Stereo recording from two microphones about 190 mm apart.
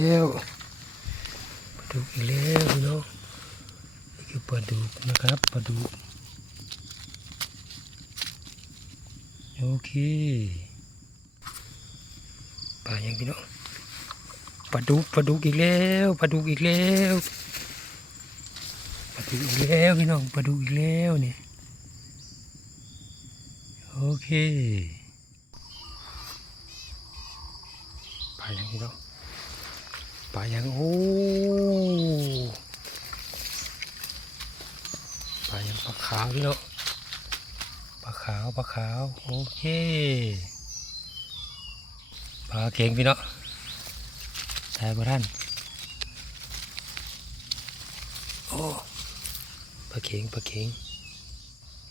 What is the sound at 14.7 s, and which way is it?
Speech, centre (ahead or behind).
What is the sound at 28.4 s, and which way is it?
Cricket, 5° right (ahead or behind).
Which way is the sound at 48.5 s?
10° right (ahead or behind).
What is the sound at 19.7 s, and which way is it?
Speech, 15° right (ahead or behind).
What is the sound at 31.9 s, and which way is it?
Bird, 10° left (ahead or behind).